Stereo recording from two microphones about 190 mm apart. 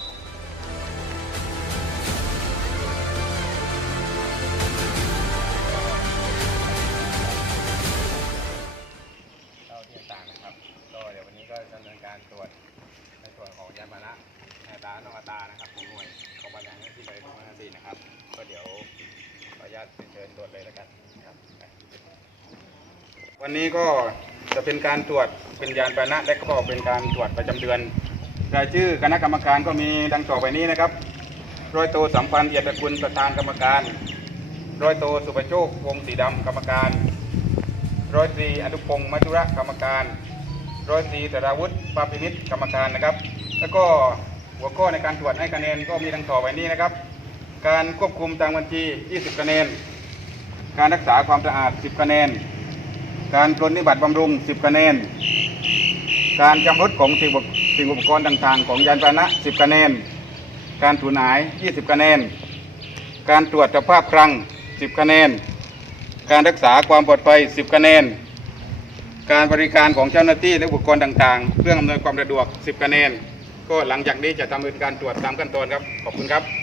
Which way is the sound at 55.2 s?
35° left (ahead or behind).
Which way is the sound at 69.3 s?
5° left (ahead or behind).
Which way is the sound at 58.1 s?
15° right (ahead or behind).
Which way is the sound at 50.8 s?
15° right (ahead or behind).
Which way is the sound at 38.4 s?
10° right (ahead or behind).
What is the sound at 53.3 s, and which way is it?
Speech, 15° right (ahead or behind).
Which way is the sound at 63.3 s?
10° right (ahead or behind).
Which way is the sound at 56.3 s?
10° right (ahead or behind).